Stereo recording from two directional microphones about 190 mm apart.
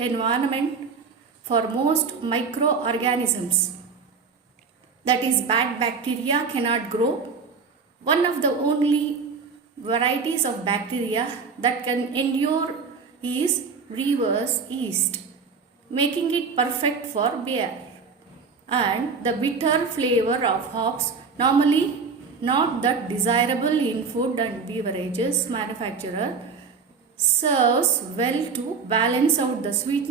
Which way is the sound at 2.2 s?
25° right (ahead or behind).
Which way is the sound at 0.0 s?
30° right (ahead or behind).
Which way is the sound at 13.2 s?
25° right (ahead or behind).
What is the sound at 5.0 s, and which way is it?
A woman's voice, 25° right (ahead or behind).